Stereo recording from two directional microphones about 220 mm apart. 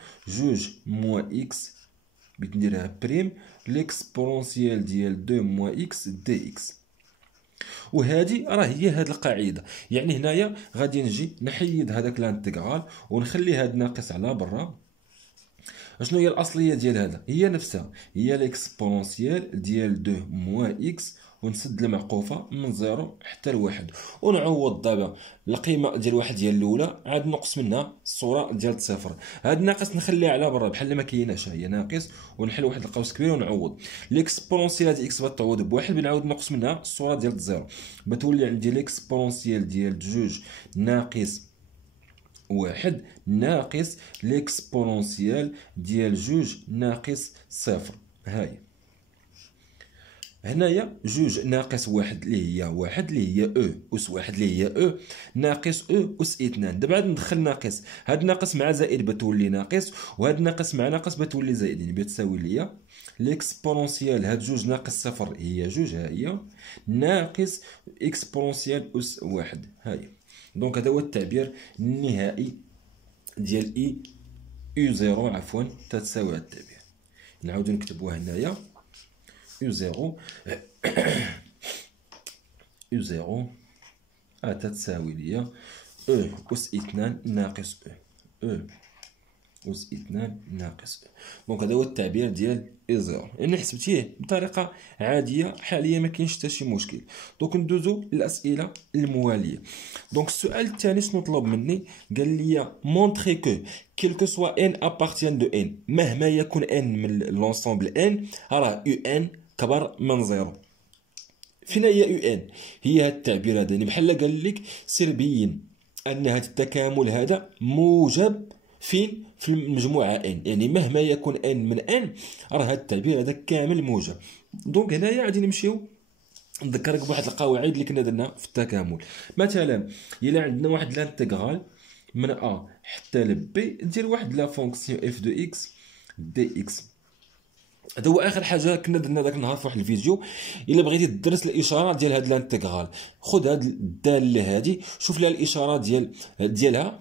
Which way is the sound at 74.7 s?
55° right (ahead or behind).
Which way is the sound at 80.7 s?
55° right (ahead or behind).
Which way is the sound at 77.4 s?
50° right (ahead or behind).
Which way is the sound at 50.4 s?
50° right (ahead or behind).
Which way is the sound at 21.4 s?
55° right (ahead or behind).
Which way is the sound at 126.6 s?
40° right (ahead or behind).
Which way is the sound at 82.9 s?
55° right (ahead or behind).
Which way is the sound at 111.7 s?
35° right (ahead or behind).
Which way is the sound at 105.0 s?
35° right (ahead or behind).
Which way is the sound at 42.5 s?
55° right (ahead or behind).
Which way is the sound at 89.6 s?
50° right (ahead or behind).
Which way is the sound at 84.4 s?
55° right (ahead or behind).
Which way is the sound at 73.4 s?
40° right (ahead or behind).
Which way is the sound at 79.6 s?
50° right (ahead or behind).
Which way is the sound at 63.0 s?
55° right (ahead or behind).